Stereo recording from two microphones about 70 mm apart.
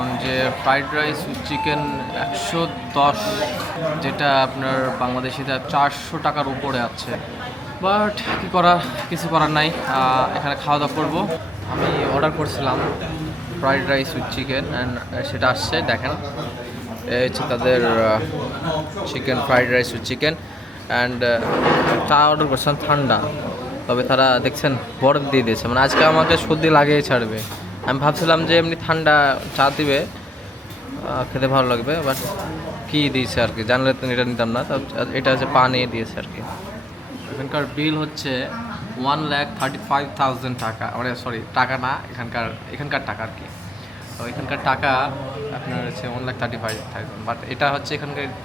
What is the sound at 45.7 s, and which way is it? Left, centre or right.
A man's voice, centre.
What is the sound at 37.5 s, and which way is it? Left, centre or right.
Speech, centre.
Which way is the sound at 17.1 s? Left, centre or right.
Centre.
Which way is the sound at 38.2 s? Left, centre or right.
Centre.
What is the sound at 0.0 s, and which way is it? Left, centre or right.
Speech, centre.